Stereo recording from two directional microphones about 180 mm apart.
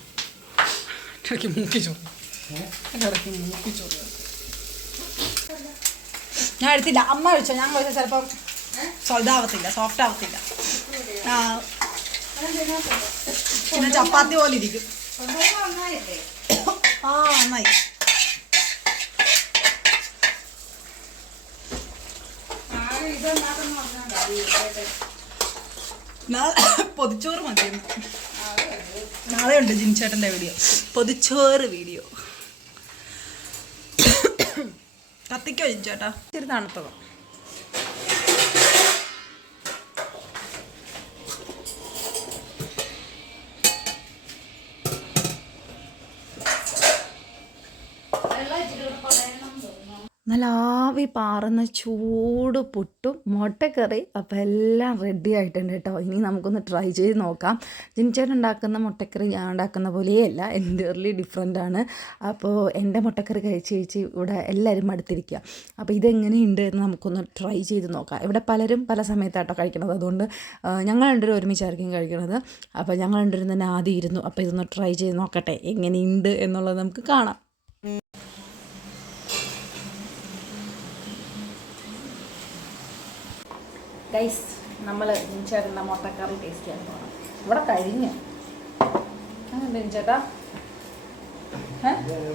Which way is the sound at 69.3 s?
20° right (ahead or behind).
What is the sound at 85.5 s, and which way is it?
A woman's voice, centre (ahead or behind).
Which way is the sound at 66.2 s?
25° right (ahead or behind).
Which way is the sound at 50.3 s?
20° right (ahead or behind).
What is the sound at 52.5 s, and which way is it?
A woman's voice, 10° right (ahead or behind).